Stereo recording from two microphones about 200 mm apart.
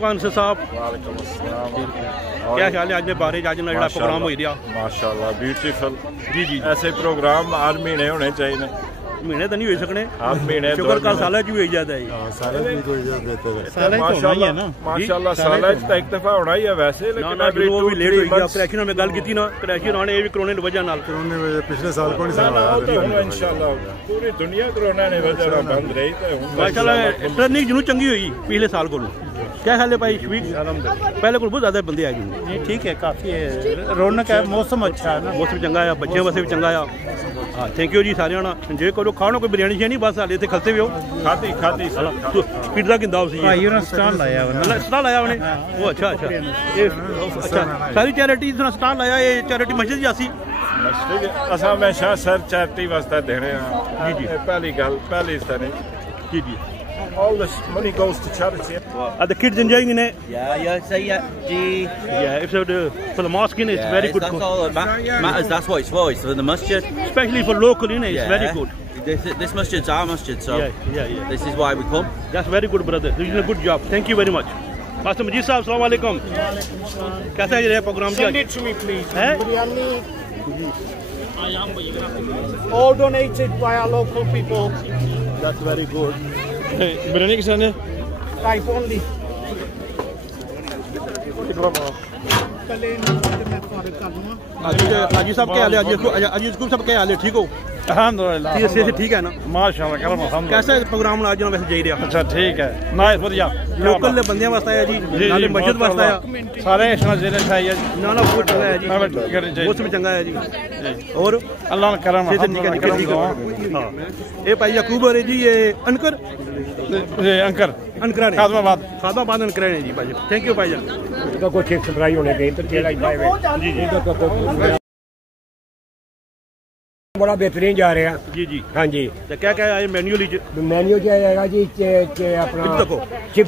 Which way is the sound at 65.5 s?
Centre (ahead or behind).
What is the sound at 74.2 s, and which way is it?
Speech, 5° left (ahead or behind).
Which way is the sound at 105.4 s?
10° right (ahead or behind).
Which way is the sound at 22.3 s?
50° right (ahead or behind).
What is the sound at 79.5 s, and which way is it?
Speech, 20° left (ahead or behind).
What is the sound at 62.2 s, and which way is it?
A man's voice, 5° left (ahead or behind).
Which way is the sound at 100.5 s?
20° right (ahead or behind).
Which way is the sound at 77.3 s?
Centre (ahead or behind).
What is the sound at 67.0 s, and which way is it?
Speech, 5° left (ahead or behind).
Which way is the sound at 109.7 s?
15° right (ahead or behind).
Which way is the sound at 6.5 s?
5° right (ahead or behind).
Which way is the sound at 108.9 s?
Centre (ahead or behind).